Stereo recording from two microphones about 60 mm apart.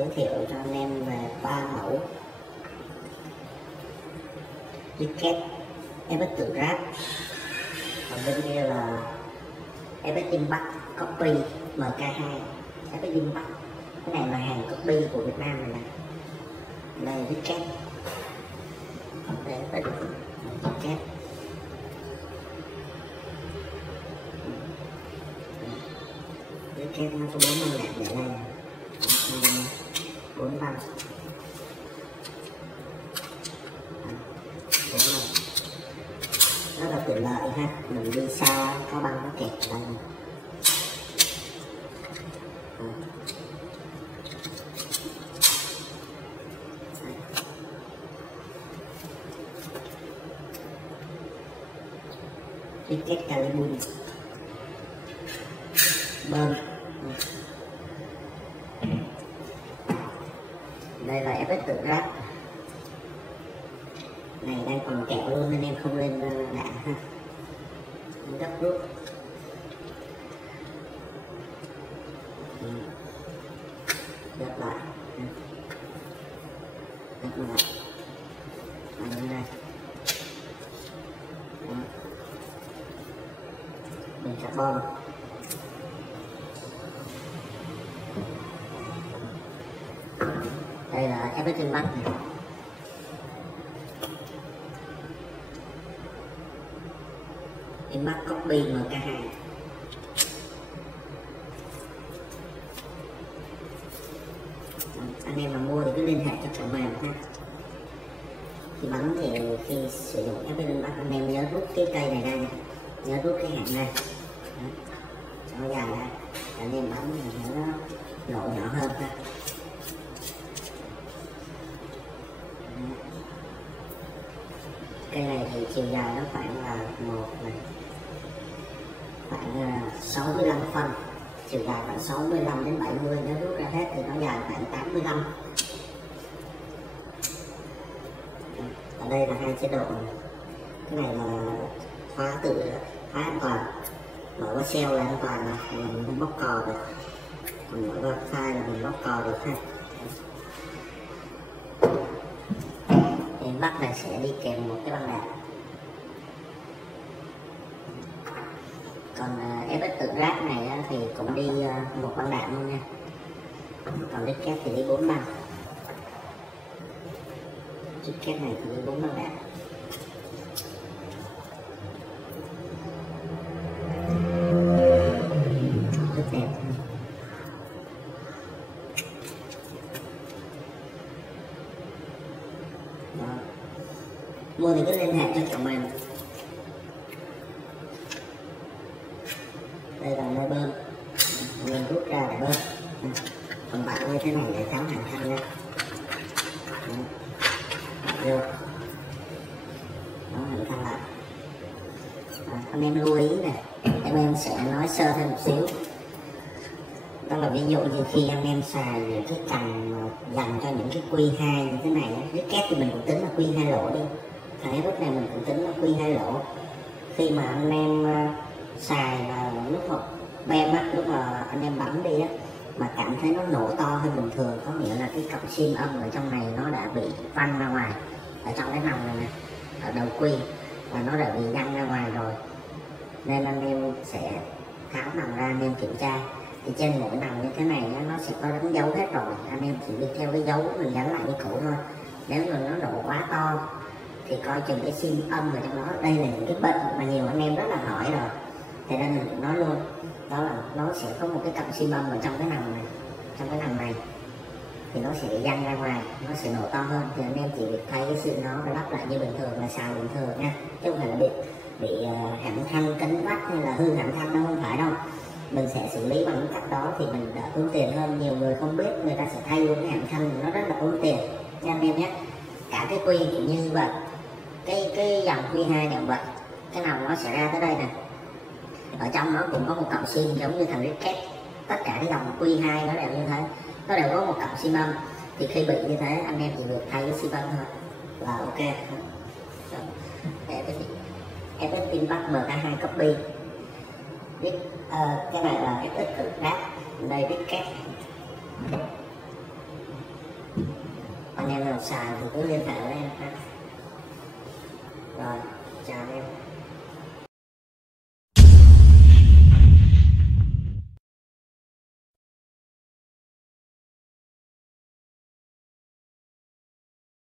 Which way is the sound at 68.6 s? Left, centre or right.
Centre.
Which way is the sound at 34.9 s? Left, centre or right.
Centre.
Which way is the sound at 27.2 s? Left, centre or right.
Centre.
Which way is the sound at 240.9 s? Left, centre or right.
Centre.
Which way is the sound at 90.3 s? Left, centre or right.
Left.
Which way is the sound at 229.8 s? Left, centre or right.
Centre.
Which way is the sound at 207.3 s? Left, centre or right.
Centre.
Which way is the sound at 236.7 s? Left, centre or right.
Centre.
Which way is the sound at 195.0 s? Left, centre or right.
Centre.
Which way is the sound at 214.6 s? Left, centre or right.
Centre.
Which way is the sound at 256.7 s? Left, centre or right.
Centre.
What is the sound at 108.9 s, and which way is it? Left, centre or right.
A man's voice, centre.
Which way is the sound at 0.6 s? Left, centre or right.
Centre.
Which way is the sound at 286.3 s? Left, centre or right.
Centre.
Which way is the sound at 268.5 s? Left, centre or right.
Centre.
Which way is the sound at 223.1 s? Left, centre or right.
Centre.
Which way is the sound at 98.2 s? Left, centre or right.
Centre.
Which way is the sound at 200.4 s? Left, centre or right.
Left.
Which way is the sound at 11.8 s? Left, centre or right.
Centre.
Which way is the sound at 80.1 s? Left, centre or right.
Centre.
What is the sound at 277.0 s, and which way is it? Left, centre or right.
Speech, centre.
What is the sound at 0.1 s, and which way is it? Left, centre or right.
Music, centre.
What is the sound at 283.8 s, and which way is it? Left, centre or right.
A woman's voice, centre.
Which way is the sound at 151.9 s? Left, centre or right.
Centre.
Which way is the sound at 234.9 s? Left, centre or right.
Centre.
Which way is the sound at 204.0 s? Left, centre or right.
Right.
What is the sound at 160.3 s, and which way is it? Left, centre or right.
A man's voice, centre.